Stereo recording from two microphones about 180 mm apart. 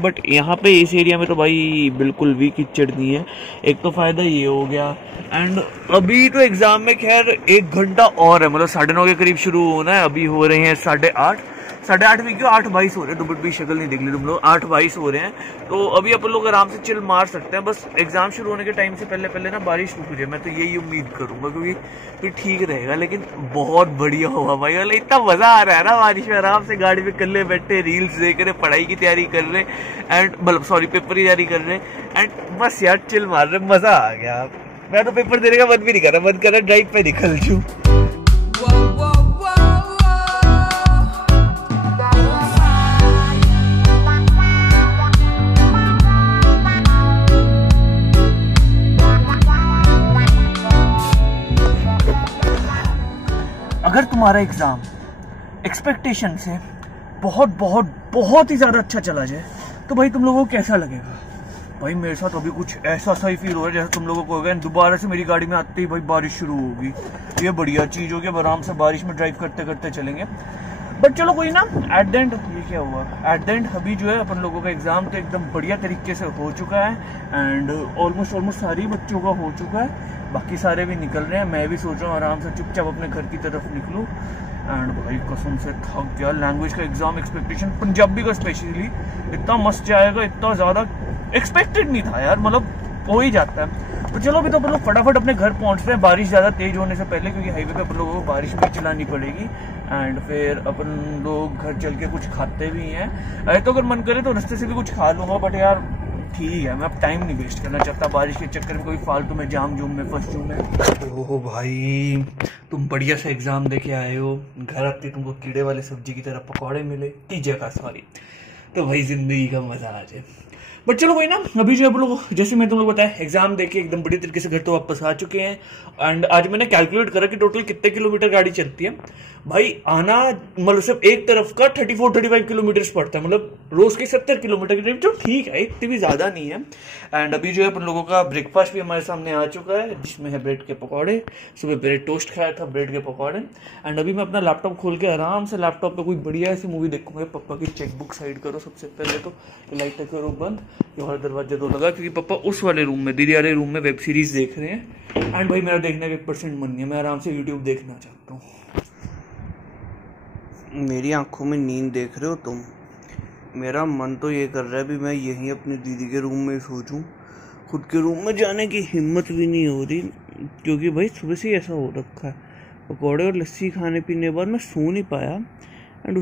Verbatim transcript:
But यहाँ पे इस एरिया में तो भाई बिल्कुल भी कीचड़ नहीं है, एक तो फ़ायदा ये हो गया। एंड अभी तो एग्ज़ाम में खैर एक घंटा और है, मतलब साढ़े नौ के करीब शुरू होना है, अभी हो रहे हैं साढ़े आठ साढ़े आठ में क्यों आठ बाईस हो रहे हैं, दुबट भी शक्ल नहीं दिख ली तुम लोग, आठ बाईस हो रहे हैं। तो अभी अपन लोग आराम से चिल मार सकते हैं, बस एग्जाम शुरू होने के टाइम से पहले पहले ना बारिश रुक जाए, मैं तो यही उम्मीद करूंगा क्योंकि फिर ठीक रहेगा। लेकिन बहुत बढ़िया हुआ भाई, मतलब इतना मजा आ रहा है ना बारिश में, आराम से गाड़ी में कल्ले बैठे रील्स देख रहे, पढ़ाई की तैयारी कर रहे एंड मतलब सॉरी पेपर की तैयारी कर रहे एंड बस यार चिल मार रहे, मजा आ गया। मैं तो पेपर देने का मन भी नहीं कर रहा, मन कर रहा ड्राइव पे निकल जूं। अगर तुम्हारा एग्जाम एक्सपेक्टेशन से बहुत बहुत बहुत ही ज्यादा अच्छा चला जाए तो भाई तुम लोगों को कैसा लगेगा? भाई मेरे साथ अभी कुछ ऐसा सा ही फील हो रहा है जैसे तुम लोगों को होगा, दोबारा से मेरी गाड़ी में आते ही भाई बारिश शुरू होगी। ये बढ़िया चीज होगी, आराम से बारिश में ड्राइव करते करते चलेंगे। बट चलो कोई ना, एट द एंड ये क्या हुआ, एट द एंड अभी जो है अपन लोगों का एग्जाम तो एकदम बढ़िया तरीके से हो चुका है एंड ऑलमोस्ट ऑलमोस्ट सारी बच्चों का हो चुका है, बाकी सारे भी निकल रहे हैं। मैं भी सोच रहा हूँ आराम से चुपचाप अपने घर की तरफ निकलूँ एंड भाई कसम से थक गया। लैंग्वेज का एग्जाम एक्सपेक्टेशन, पंजाबी का स्पेशली इतना मस्त जाएगा, इतना ज़्यादा एक्सपेक्टेड नहीं था यार, मतलब हो ही जाता है। तो चलो अभी तो अपन लोग फटाफट अपने घर पहुंच रहे हैं बारिश ज़्यादा तेज होने से पहले, क्योंकि हाईवे पे अपन लोगों को बारिश भी चलानी पड़ेगी एंड फिर अपन लोग घर चल के कुछ खाते भी हैं। अरे तो अगर मन करे तो रास्ते से भी कुछ खा लूँगा, बट यार ठीक है, मैं अब टाइम नहीं वेस्ट करना चाहता बारिश के चक्कर में, कोई फालतू में जाम जूम में फंस जूँ मैं। ओह भाई तुम बढ़िया सा एग्जाम दे के आए हो, घर आते तुमको कीड़े वाले सब्जी की तरह पकौड़े मिले, तीजे का सॉरी, तो भाई जिंदगी का मजा आ जाए। बट चलो भाई ना, अभी जो है लोग जैसे मैं तुम लोग बताया एग्जाम देके एकदम बढ़िया तरीके से घर तो वापस आ चुके हैं एंड आज मैंने कैलकुलेट करा कि टोटल कितने किलोमीटर गाड़ी चलती है। भाई आना मतलब सिर्फ एक तरफ का thirty four thirty five kilometre पड़ता है, मतलब रोज के सत्तर किलोमीटर की ट्रिप, जो ठीक है, इतनी भी ज्यादा नहीं है। एंड अभी जो है अपन लोगों का ब्रेकफास्ट भी हमारे सामने आ चुका है, जिसमें है ब्रेड के पकौड़े, सुबह ब्रेड टोस्ट खाया था, ब्रेड के पकौड़े। एंड अभी मैं अपना लैपटॉप खोल के आराम से लैपटॉप पे कोई बढ़िया ऐसी मूवी देखूंगा। पप्पा की चेकबुक साइड करो सबसे पहले, तो लाइट करो बंद, ये दरवाजा तो लगा क्योंकि पापा उस वाले रूम में, दीदी वाले रूम में वेब सीरीज देख रहे हैं एंड भाई मेरा देखने का एक परसेंट मन नहीं है, मैं आराम से यूट्यूब देखना चाहता हूँ। मेरी आंखों में नींद देख रहे हो तुम, मेरा मन तो ये कर रहा है भी मैं यहीं अपनी दीदी के रूम में सोचूं, खुद के रूम में जाने की हिम्मत भी नहीं हो रही क्योंकि भाई सुबह से ऐसा हो रखा है, पकौड़े और लस्सी खाने पीने के बाद मैं सो नहीं पाया।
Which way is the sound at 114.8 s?
15° right (ahead or behind).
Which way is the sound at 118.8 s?
55° right (ahead or behind).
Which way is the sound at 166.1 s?
Centre (ahead or behind).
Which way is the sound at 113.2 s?
30° right (ahead or behind).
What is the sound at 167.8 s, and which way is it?
Speech, centre (ahead or behind).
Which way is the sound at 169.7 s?
Centre (ahead or behind).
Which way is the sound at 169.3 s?
20° left (ahead or behind).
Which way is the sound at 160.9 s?
Centre (ahead or behind).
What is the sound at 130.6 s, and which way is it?
Speech, 40° right (ahead or behind).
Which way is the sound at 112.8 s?
10° right (ahead or behind).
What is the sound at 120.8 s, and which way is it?
Speech, 60° right (ahead or behind).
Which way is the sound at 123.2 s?
60° right (ahead or behind).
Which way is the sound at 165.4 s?
20° left (ahead or behind).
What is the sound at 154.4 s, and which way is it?
Speech, 20° right (ahead or behind).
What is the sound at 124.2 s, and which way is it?
A man's voice, 60° right (ahead or behind).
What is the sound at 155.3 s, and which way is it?
A man's voice, 40° right (ahead or behind).